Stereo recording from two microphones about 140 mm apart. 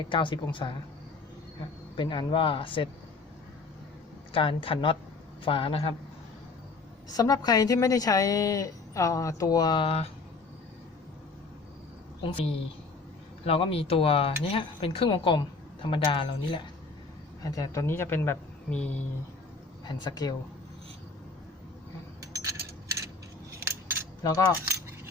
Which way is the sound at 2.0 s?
35° left (ahead or behind).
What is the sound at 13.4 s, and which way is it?
A woman's voice, 45° left (ahead or behind).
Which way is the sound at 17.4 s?
25° left (ahead or behind).